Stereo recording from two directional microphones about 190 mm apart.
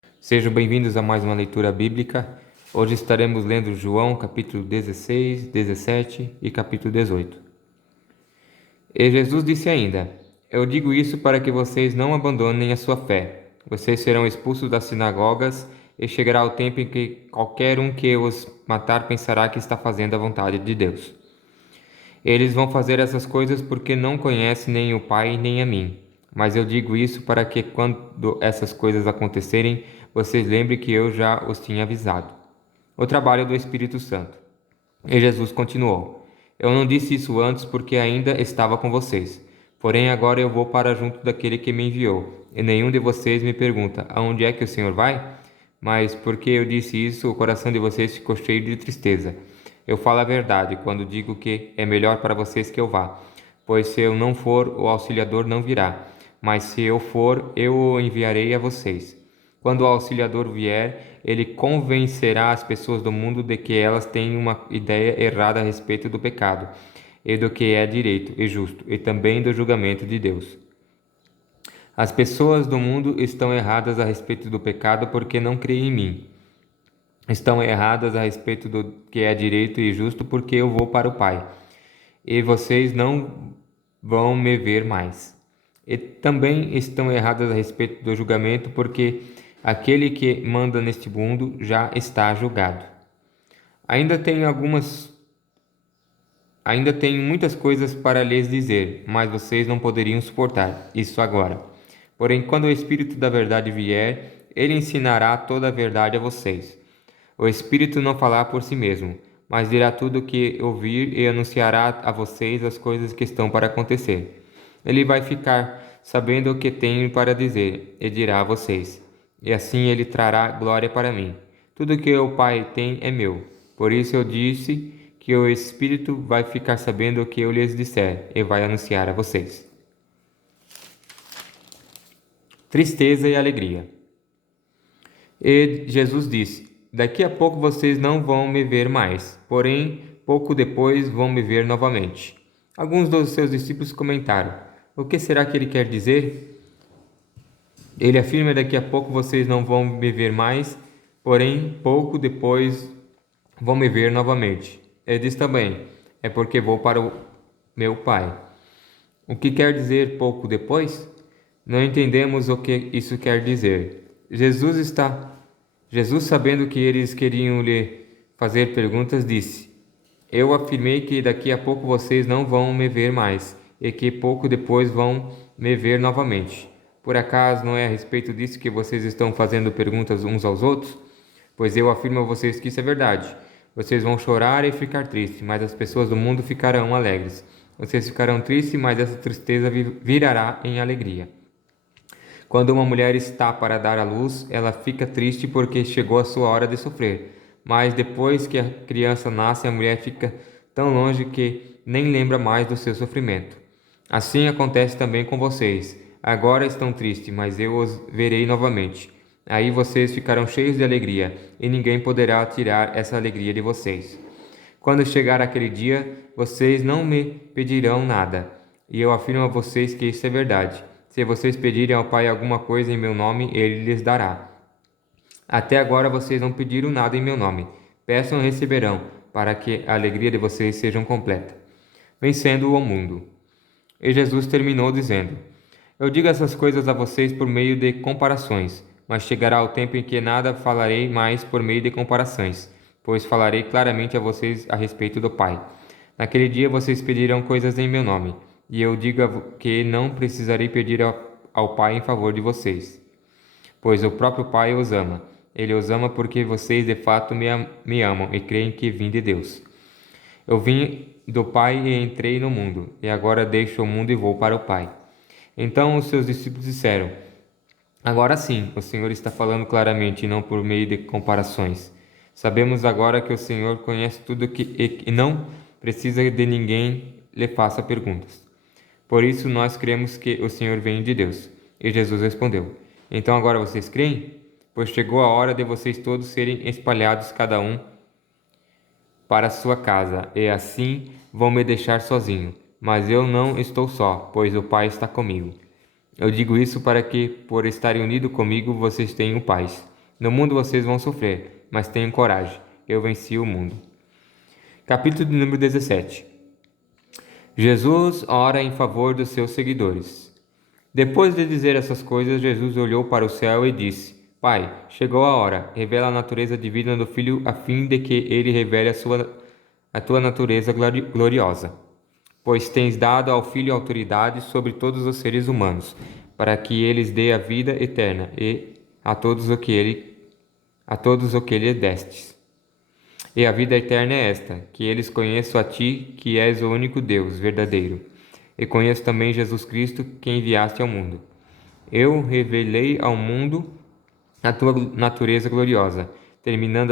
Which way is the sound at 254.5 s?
40° left (ahead or behind).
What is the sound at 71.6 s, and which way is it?
Speech, 35° left (ahead or behind).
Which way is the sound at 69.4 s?
35° left (ahead or behind).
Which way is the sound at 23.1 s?
35° left (ahead or behind).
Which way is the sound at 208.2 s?
45° left (ahead or behind).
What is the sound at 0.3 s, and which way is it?
Speech, 40° left (ahead or behind).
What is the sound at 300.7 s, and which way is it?
A man's voice, 35° left (ahead or behind).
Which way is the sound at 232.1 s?
40° left (ahead or behind).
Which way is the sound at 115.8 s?
35° left (ahead or behind).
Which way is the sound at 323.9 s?
35° left (ahead or behind).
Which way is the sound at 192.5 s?
45° left (ahead or behind).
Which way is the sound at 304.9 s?
40° left (ahead or behind).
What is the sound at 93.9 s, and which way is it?
A man's voice, 40° left (ahead or behind).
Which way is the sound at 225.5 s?
40° left (ahead or behind).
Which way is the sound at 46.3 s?
35° left (ahead or behind).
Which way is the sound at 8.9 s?
35° left (ahead or behind).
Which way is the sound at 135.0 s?
45° left (ahead or behind).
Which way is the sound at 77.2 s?
35° left (ahead or behind).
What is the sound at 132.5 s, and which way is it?
Speech, 40° left (ahead or behind).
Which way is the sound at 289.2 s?
35° left (ahead or behind).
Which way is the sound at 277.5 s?
35° left (ahead or behind).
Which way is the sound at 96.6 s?
40° left (ahead or behind).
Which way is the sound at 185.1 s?
45° left (ahead or behind).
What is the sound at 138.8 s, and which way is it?
A man's voice, 40° left (ahead or behind).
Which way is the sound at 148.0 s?
45° left (ahead or behind).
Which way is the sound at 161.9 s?
45° left (ahead or behind).